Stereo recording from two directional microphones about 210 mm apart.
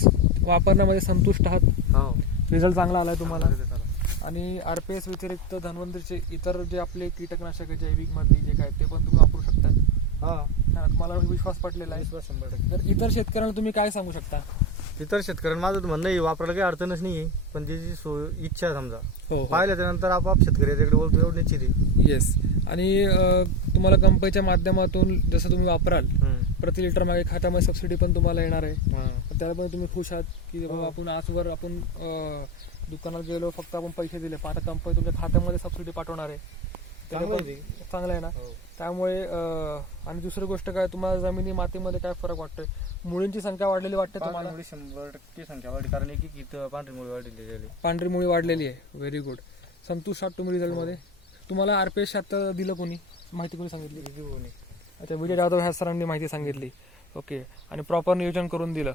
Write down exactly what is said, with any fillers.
वापरण्यामध्ये संतुष्ट आहात? हो, रिझल्ट चांगला आलाय तुम्हाला? आणि आर पी एस व्यतिरिक्त धन्वंतरीचे इतर जे आपले कीटकनाशक जैविक मध्ये जे काय ते पण तुम्ही वापरू शकता? हा, तुम्हाला विश्वास पटलेला आहे? विश्वास शंभर टक्के. तर इतर शेतकऱ्यांना तुम्ही काय सांगू शकता? इतर शेतकऱ्यांना माझं म्हणणं आहे वापरायला काही अडचणच नाही आहे, पण त्याची सोय इच्छा आहे समजा. हो, पाहिलं त्यानंतर आपोआप शेतकरी त्याकडे बोलतो एवढं निश्चित आहे. येस. आणि तुम्हाला कंपनीच्या माध्यमातून जसं तुम्ही वापराल प्रति लिटर मागे खतामध्ये सबसिडी पण तुम्हाला येणार आहे, त्याला पण तुम्ही खुश आहात की बाबा आपण आजवर आपण दुकानात गेलो फक्त आपण पैसे दिले, आता कंपनी तुमच्या खात्यामध्ये सबसिडी पाठवणार आहे, चांगलं आहे ना? त्यामुळे आणि दुसरी गोष्ट काय, तुम्हाला जमिनी मातीमध्ये काय फरक वाटतोय? मुळींची संख्या वाढलेली वाटते तुम्हाला? शंभर टक्के संख्या वाढली, कारण एक एक पांढरी मुळी वाढलेली पांढरी मुळी वाढलेली आहे. Very good. संतुष्ट आहात तुम्ही रिझल्ट मध्ये? तुम्हाला आरपीएस शहात्तर दिलं कोणी, माहिती कोणी सांगितली? अच्छा, विजय जाधव ह्या सरांनी माहिती सांगितली. ओके. आणि प्रॉपर नियोजन करून दिलं.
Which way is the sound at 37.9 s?
10° left (ahead or behind).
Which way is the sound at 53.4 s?
25° left (ahead or behind).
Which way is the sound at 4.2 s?
30° left (ahead or behind).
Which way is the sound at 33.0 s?
20° left (ahead or behind).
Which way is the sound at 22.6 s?
55° left (ahead or behind).